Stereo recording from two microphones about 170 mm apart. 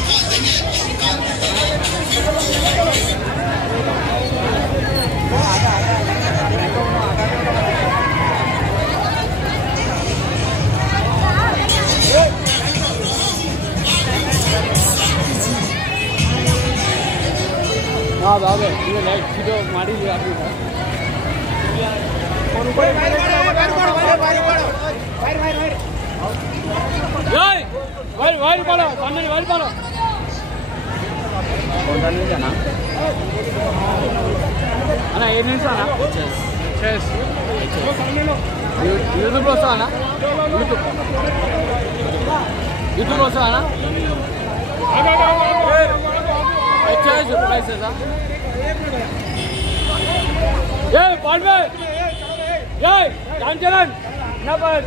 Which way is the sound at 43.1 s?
30° right (ahead or behind).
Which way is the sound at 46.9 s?
30° right (ahead or behind).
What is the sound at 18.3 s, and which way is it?
Speech, 20° right (ahead or behind).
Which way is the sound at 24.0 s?
50° right (ahead or behind).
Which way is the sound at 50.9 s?
30° right (ahead or behind).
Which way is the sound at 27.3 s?
35° right (ahead or behind).